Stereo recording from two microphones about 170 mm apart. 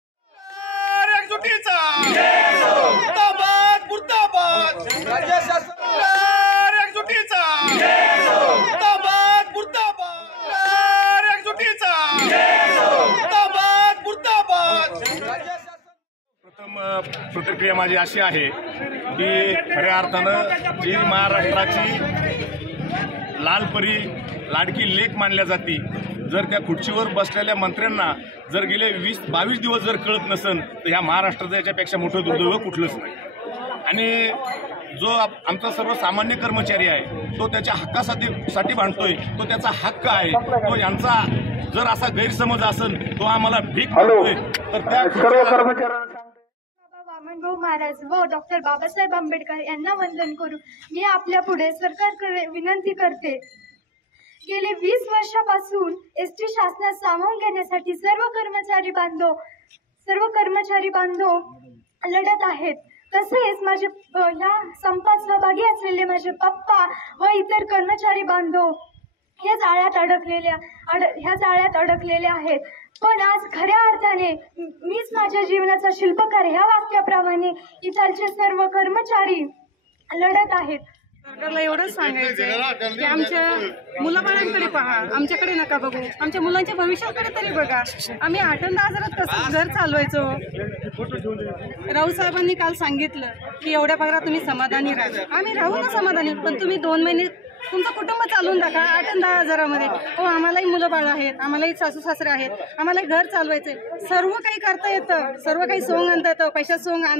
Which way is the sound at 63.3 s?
60° right (ahead or behind).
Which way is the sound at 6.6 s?
10° right (ahead or behind).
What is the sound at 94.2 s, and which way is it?
Speech, 35° right (ahead or behind).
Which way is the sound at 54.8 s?
35° right (ahead or behind).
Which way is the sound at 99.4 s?
30° right (ahead or behind).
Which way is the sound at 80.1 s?
65° right (ahead or behind).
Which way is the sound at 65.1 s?
60° right (ahead or behind).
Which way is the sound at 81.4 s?
30° right (ahead or behind).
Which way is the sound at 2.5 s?
45° right (ahead or behind).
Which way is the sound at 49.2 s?
60° right (ahead or behind).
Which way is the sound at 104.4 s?
35° right (ahead or behind).